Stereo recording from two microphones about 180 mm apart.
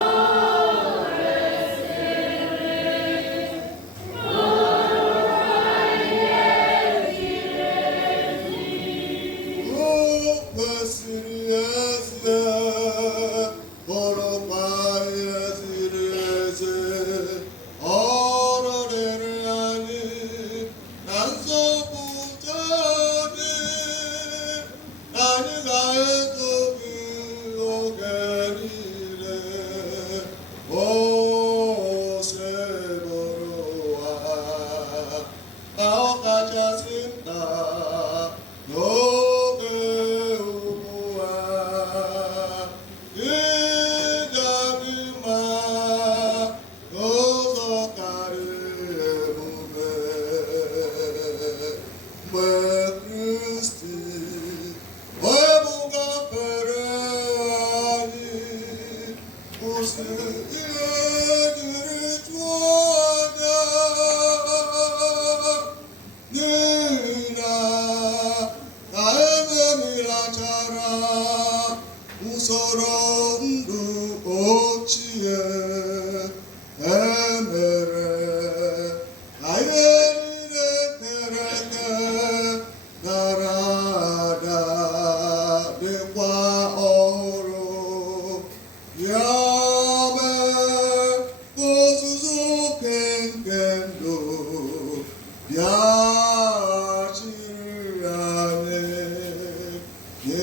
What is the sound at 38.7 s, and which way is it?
Mantra, 30° left (ahead or behind).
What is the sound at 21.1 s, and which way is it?
Child singing, 35° left (ahead or behind).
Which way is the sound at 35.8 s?
35° left (ahead or behind).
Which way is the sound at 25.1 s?
40° left (ahead or behind).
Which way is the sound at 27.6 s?
35° left (ahead or behind).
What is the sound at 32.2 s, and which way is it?
Music, 40° left (ahead or behind).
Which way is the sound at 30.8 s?
35° left (ahead or behind).